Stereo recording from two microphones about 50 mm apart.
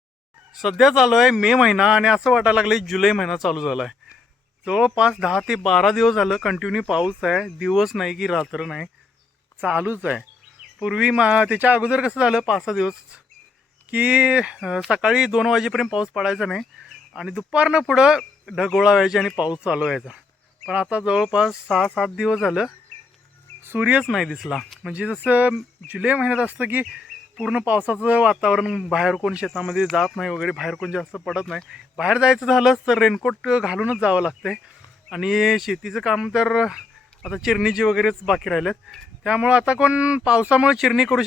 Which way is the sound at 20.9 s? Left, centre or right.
Centre.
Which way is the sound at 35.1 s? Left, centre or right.
Centre.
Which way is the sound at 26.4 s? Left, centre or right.
Right.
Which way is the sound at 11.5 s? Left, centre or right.
Right.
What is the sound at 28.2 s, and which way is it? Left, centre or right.
A man's voice, centre.